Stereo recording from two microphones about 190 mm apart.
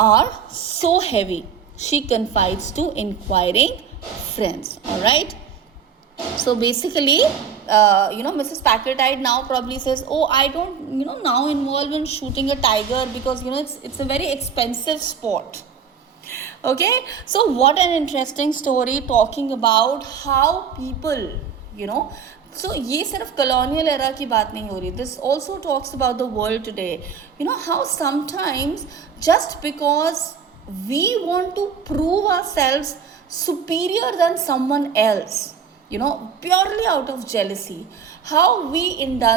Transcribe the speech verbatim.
are so heavy, she confides to inquiring friends. All right. So basically, uh, you know, Missus Packletide now probably says, oh, I don't, you know, now involve in shooting a tiger because, you know, it's, it's a very expensive sport. Okay. So what an interesting story talking about how people, you know, so ये सिर्फ colonial era की बात नहीं हो रही. This also talks about the world today. You know, how sometimes just because we want to prove ourselves superior than someone else, you know, purely out of jealousy, how we indulge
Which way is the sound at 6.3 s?
25° left (ahead or behind).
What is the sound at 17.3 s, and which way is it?
A woman's voice, 30° left (ahead or behind).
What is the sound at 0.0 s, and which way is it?
A woman's voice, 20° left (ahead or behind).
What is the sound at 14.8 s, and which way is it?
A woman's voice, 20° left (ahead or behind).